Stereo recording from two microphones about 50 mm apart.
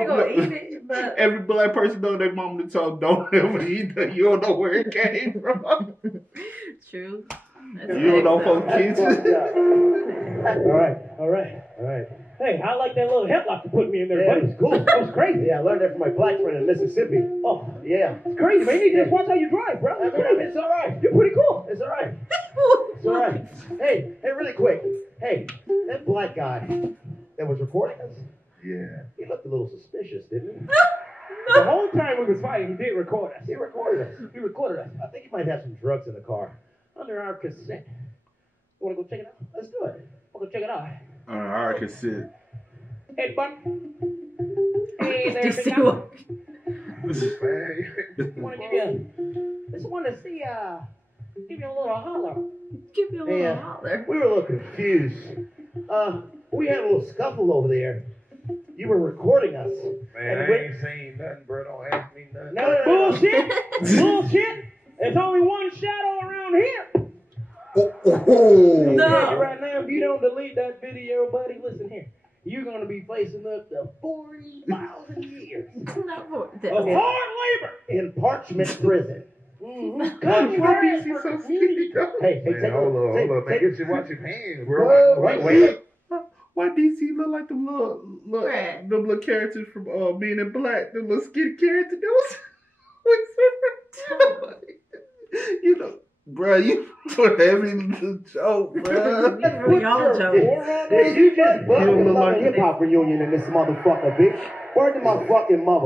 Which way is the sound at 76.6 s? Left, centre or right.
Right.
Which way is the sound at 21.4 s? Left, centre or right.
Right.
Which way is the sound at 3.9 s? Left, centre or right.
Centre.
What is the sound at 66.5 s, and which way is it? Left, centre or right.
Music, right.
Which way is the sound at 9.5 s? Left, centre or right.
Right.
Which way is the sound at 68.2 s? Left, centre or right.
Left.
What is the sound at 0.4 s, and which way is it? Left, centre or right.
Chuckle, right.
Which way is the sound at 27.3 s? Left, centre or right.
Right.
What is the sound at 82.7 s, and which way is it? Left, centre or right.
A man's voice, right.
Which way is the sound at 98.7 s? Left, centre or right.
Right.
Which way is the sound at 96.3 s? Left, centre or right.
Centre.